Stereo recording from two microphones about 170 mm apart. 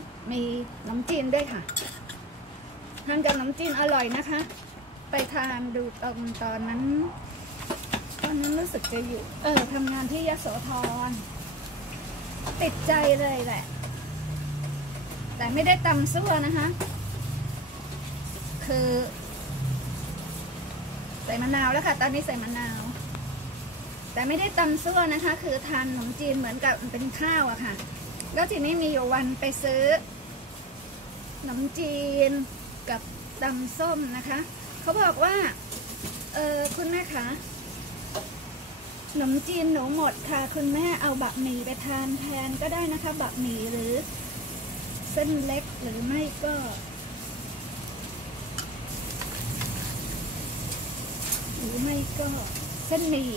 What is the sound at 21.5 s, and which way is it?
Speech, 60° right (ahead or behind).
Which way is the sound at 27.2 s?
50° right (ahead or behind).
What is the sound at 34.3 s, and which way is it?
Speech, 55° right (ahead or behind).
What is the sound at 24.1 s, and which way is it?
Speech, 50° right (ahead or behind).